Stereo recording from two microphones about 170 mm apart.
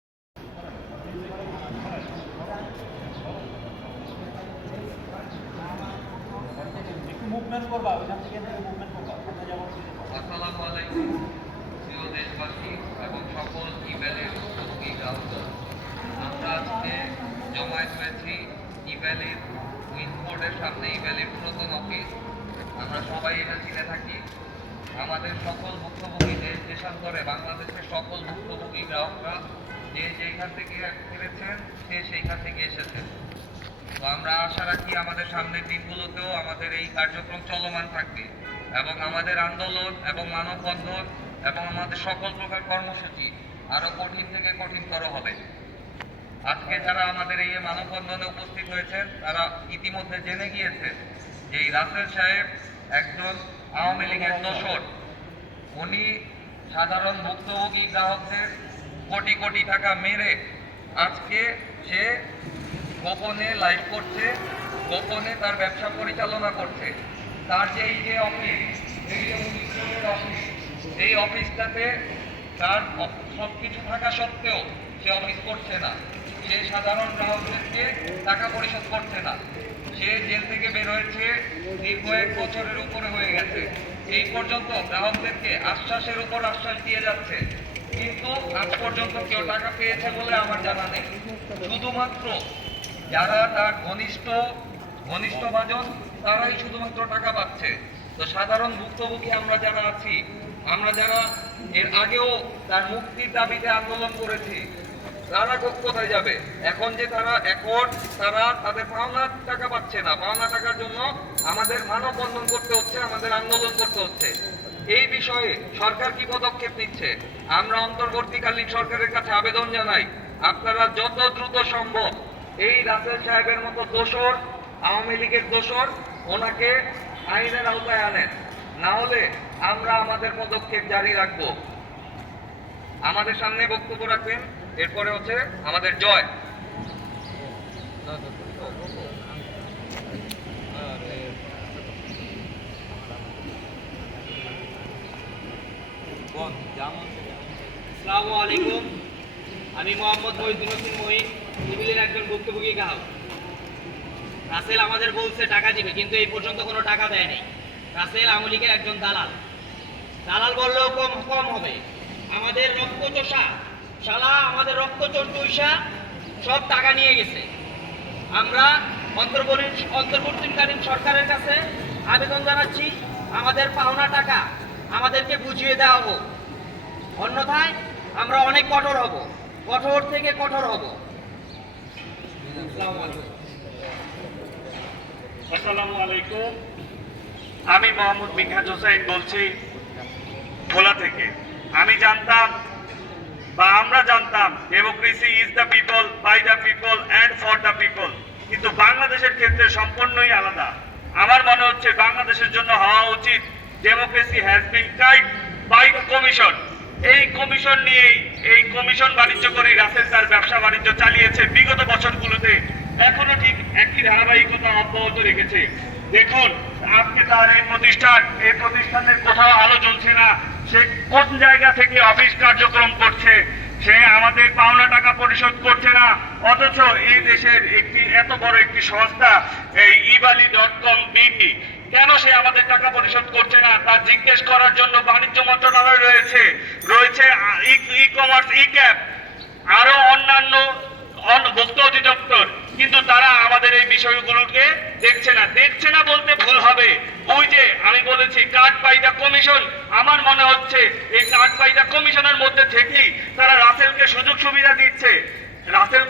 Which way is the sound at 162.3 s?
40° right (ahead or behind).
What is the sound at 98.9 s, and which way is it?
Speech, 35° left (ahead or behind).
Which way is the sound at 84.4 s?
5° left (ahead or behind).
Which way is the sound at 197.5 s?
10° right (ahead or behind).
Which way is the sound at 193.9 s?
5° right (ahead or behind).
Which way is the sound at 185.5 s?
45° right (ahead or behind).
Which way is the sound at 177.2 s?
10° right (ahead or behind).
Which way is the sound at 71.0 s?
5° left (ahead or behind).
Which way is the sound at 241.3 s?
Centre (ahead or behind).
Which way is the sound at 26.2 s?
5° right (ahead or behind).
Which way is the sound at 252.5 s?
20° right (ahead or behind).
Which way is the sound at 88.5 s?
10° left (ahead or behind).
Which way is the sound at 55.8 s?
15° left (ahead or behind).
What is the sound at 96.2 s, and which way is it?
A man's voice, 20° right (ahead or behind).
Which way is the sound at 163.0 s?
35° right (ahead or behind).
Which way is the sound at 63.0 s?
5° right (ahead or behind).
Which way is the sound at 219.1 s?
30° left (ahead or behind).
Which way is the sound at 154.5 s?
10° left (ahead or behind).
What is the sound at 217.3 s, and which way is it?
A man's voice, 20° right (ahead or behind).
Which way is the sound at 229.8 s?
10° left (ahead or behind).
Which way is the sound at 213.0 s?
35° right (ahead or behind).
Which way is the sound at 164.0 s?
20° right (ahead or behind).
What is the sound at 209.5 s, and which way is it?
Vehicle, centre (ahead or behind).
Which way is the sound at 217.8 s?
Centre (ahead or behind).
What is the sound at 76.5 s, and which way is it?
Speech, 35° left (ahead or behind).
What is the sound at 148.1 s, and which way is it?
A man's voice, 10° right (ahead or behind).